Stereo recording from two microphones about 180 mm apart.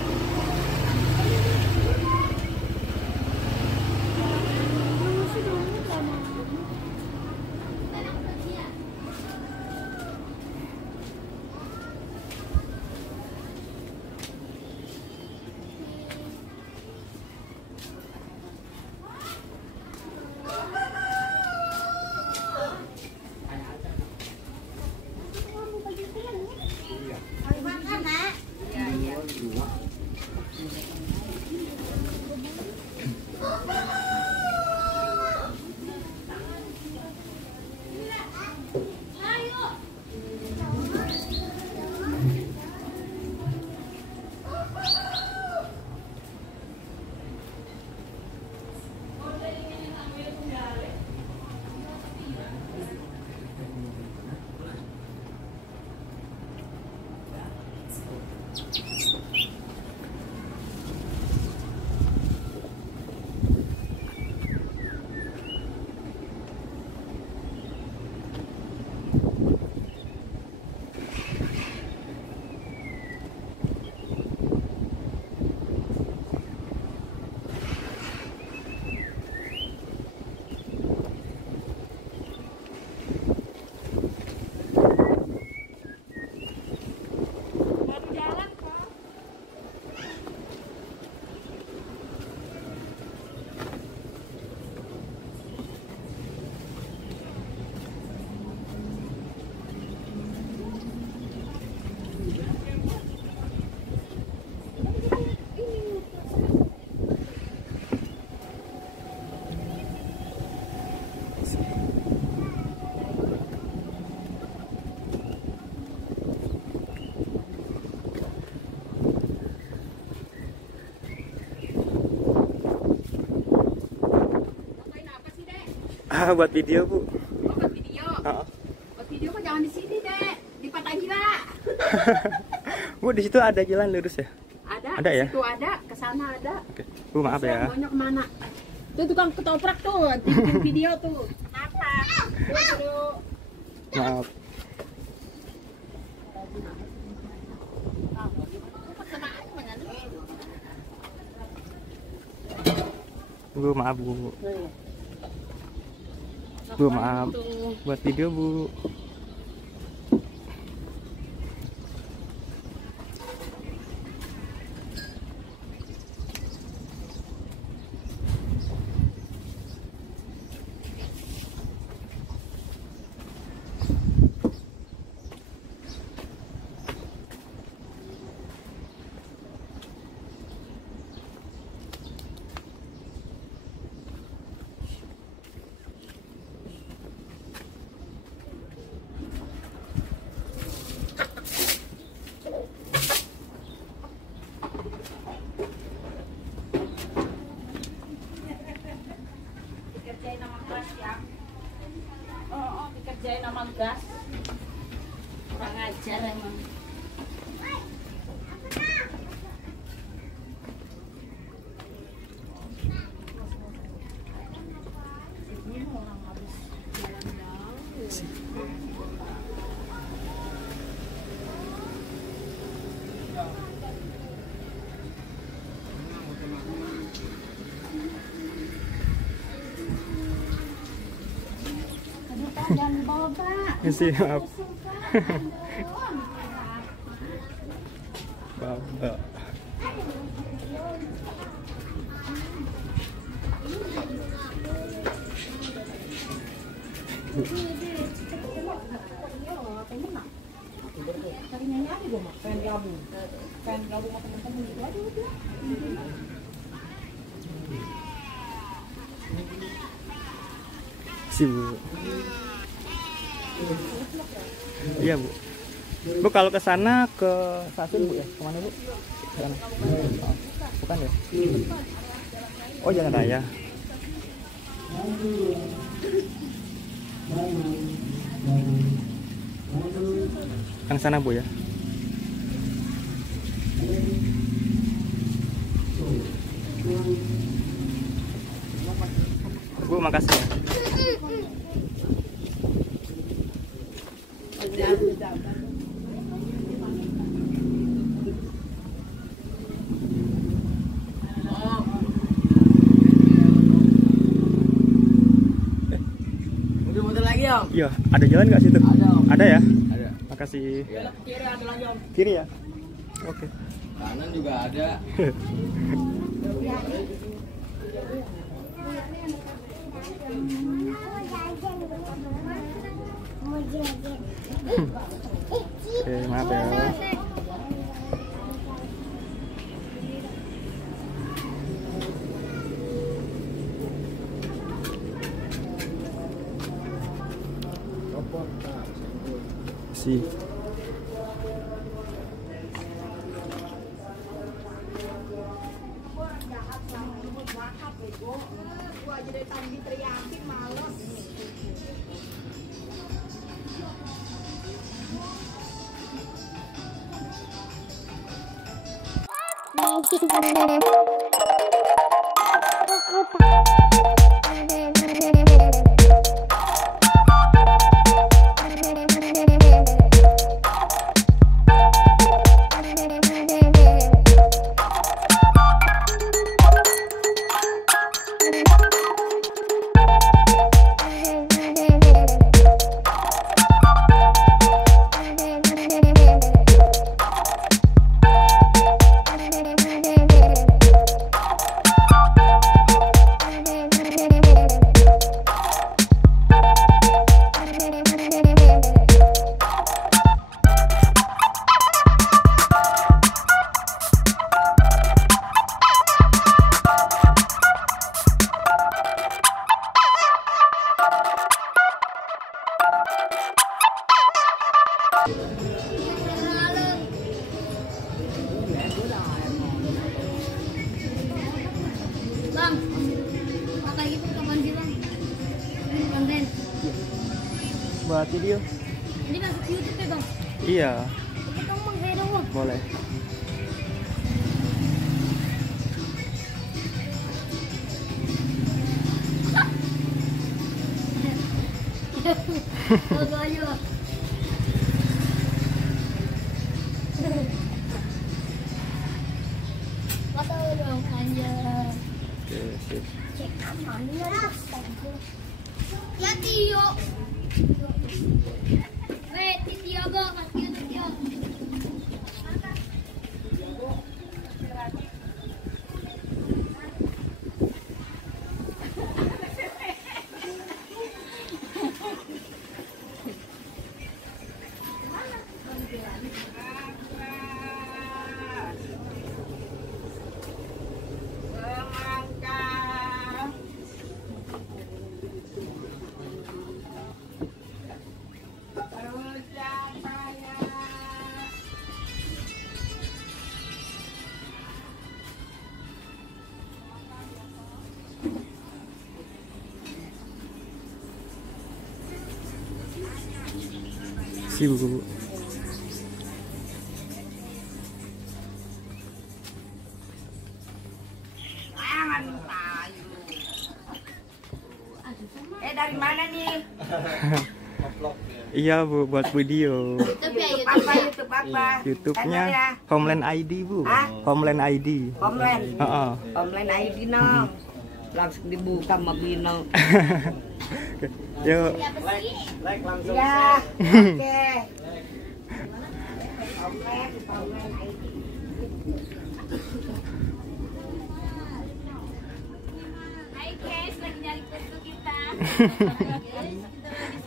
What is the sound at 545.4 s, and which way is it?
Speech, 10° right (ahead or behind).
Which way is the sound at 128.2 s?
15° right (ahead or behind).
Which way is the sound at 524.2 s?
20° right (ahead or behind).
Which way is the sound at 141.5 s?
5° right (ahead or behind).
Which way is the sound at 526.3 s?
45° left (ahead or behind).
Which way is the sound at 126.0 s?
5° right (ahead or behind).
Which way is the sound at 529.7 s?
Centre (ahead or behind).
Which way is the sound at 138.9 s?
30° left (ahead or behind).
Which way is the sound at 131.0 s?
Centre (ahead or behind).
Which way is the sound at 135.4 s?
10° left (ahead or behind).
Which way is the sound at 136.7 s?
5° right (ahead or behind).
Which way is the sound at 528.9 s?
45° left (ahead or behind).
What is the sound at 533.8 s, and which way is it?
A man's voice, centre (ahead or behind).